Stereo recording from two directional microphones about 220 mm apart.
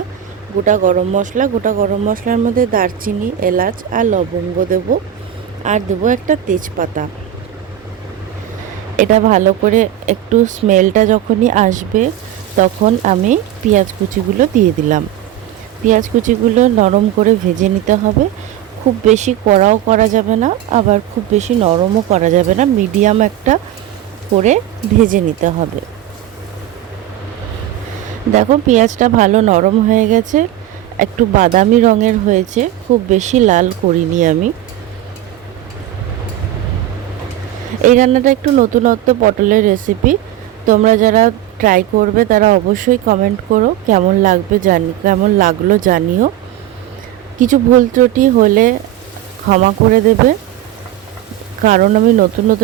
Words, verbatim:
গোটা গরম মশলা, গোটা গরম মশলার মধ্যে দারচিনি, এলাচ আর লবঙ্গ দেব, আর দেবো একটা তেজপাতা। এটা ভালো করে একটু স্মেলটা যখনই আসবে তখন আমি পেঁয়াজ কুচিগুলো দিয়ে দিলাম। পেঁয়াজ কুচিগুলো নরম করে ভেজে নিতে হবে, খুব বেশি কড়াও করা যাবে না, আবার খুব বেশি নরমও করা যাবে না, মিডিয়াম একটা করে ভেজে নিতে হবে। দেখো পেঁয়াজটা ভালো নরম হয়ে গেছে, একটু বাদামি রঙের হয়েছে, খুব বেশি লাল করিনি আমি। এই রান্নাটা একটু নতুনত্ব পটলের রেসিপি, তোমরা যারা ট্রাই করবে তারা অবশ্যই কমেন্ট করো কেমন লাগবে জানি কেমন লাগলো জানিও। কিছু ভুল ত্রুটি হলে ক্ষমা করে দেবে, কারণ আমি নতুন নতুন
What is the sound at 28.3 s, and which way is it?
Speech, 35° right (ahead or behind).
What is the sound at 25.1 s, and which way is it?
Speech, 35° right (ahead or behind).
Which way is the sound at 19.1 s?
35° right (ahead or behind).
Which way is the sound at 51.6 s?
35° right (ahead or behind).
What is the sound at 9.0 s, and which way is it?
Speech, 35° right (ahead or behind).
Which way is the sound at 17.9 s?
35° right (ahead or behind).